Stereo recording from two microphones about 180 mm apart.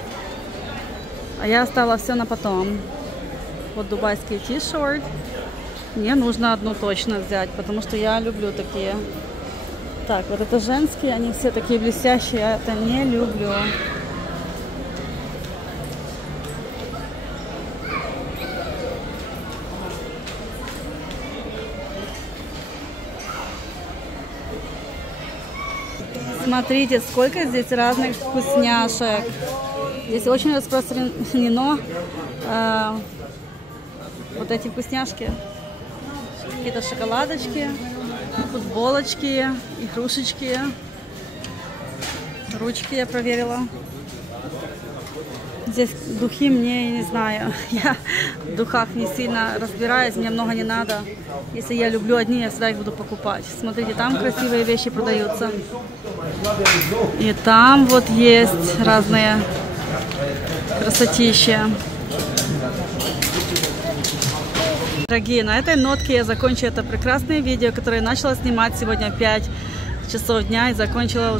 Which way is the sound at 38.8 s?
15° left (ahead or behind).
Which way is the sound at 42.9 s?
5° left (ahead or behind).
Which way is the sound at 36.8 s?
10° left (ahead or behind).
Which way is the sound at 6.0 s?
10° left (ahead or behind).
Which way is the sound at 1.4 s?
20° left (ahead or behind).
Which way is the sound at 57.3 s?
Centre (ahead or behind).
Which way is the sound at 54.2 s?
20° left (ahead or behind).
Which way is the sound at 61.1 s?
5° left (ahead or behind).